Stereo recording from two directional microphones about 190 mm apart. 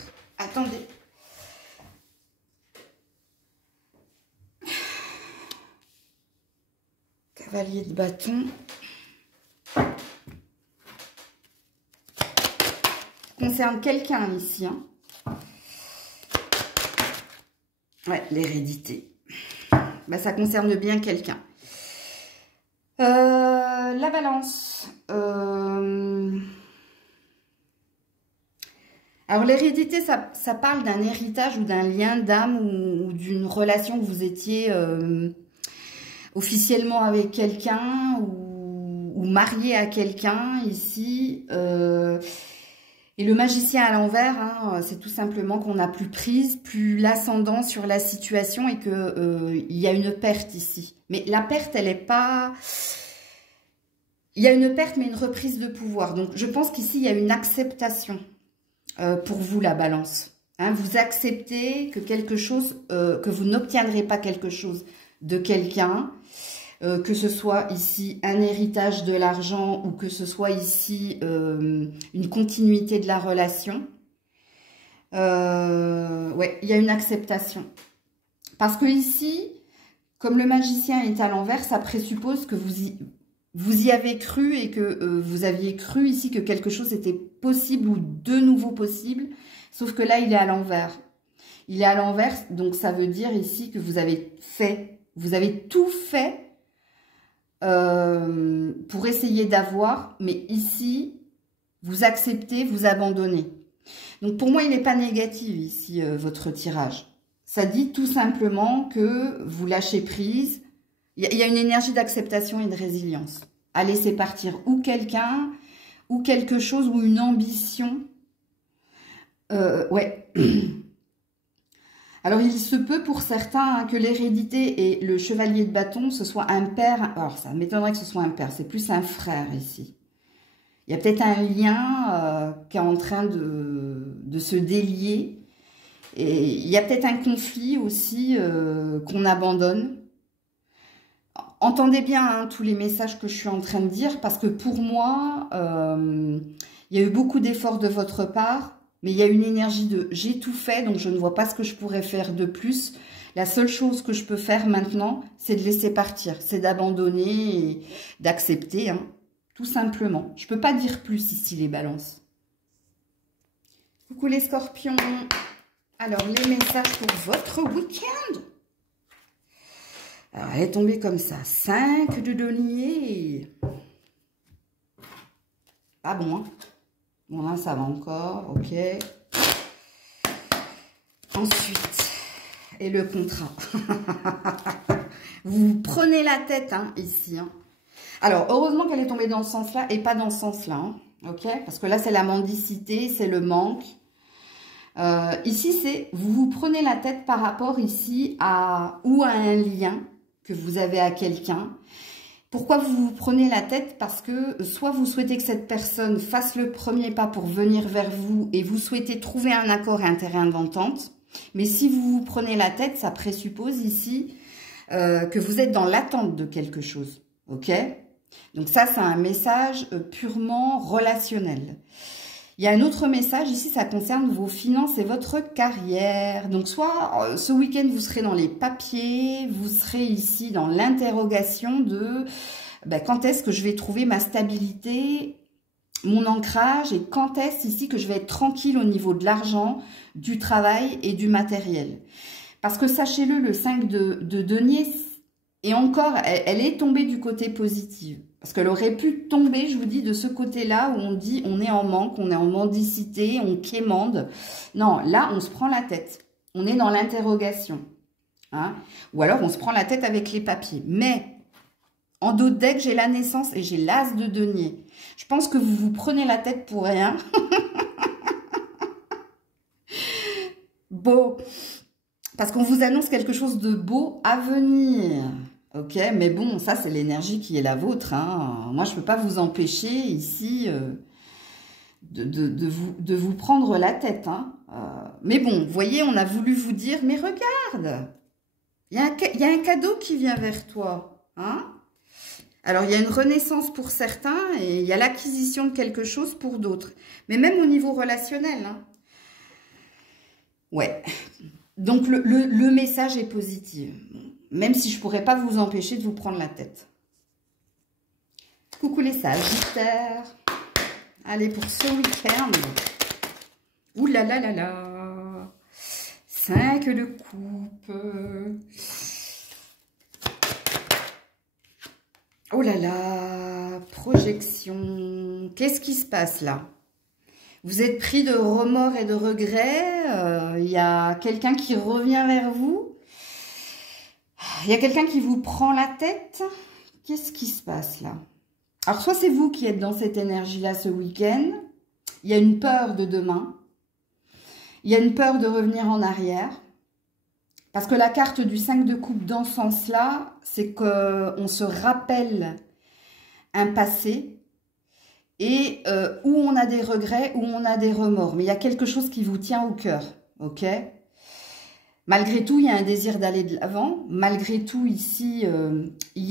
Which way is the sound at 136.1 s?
40° right (ahead or behind).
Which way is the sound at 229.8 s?
35° right (ahead or behind).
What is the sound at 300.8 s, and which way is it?
A woman's voice, 40° right (ahead or behind).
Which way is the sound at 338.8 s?
35° right (ahead or behind).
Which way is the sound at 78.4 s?
35° right (ahead or behind).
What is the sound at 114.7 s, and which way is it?
A woman's voice, 35° right (ahead or behind).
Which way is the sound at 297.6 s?
55° right (ahead or behind).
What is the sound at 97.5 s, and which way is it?
A woman's voice, 35° right (ahead or behind).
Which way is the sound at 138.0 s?
30° right (ahead or behind).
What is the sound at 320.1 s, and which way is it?
Chopping, 25° right (ahead or behind).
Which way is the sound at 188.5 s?
25° right (ahead or behind).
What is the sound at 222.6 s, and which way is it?
A woman's voice, 35° right (ahead or behind).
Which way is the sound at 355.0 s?
35° right (ahead or behind).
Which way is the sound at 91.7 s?
35° right (ahead or behind).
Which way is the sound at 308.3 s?
40° right (ahead or behind).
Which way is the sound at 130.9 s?
30° right (ahead or behind).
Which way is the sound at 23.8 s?
30° right (ahead or behind).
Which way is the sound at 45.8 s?
40° right (ahead or behind).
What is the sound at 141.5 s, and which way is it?
Speech, 35° right (ahead or behind).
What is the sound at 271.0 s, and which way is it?
A woman's voice, 40° right (ahead or behind).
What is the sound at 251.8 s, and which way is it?
A woman's voice, 35° right (ahead or behind).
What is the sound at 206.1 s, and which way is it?
A woman's voice, 45° right (ahead or behind).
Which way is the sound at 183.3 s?
50° right (ahead or behind).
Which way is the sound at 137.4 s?
30° right (ahead or behind).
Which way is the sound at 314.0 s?
55° right (ahead or behind).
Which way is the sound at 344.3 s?
35° right (ahead or behind).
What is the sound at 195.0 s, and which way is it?
Speech, 30° right (ahead or behind).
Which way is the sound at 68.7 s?
35° right (ahead or behind).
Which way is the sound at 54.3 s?
50° right (ahead or behind).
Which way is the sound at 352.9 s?
35° right (ahead or behind).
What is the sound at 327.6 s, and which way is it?
Speech, 45° right (ahead or behind).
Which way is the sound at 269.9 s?
35° right (ahead or behind).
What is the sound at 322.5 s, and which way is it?
Speech, 50° right (ahead or behind).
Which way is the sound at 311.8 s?
20° right (ahead or behind).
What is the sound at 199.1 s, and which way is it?
A woman's voice, 45° right (ahead or behind).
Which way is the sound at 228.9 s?
35° right (ahead or behind).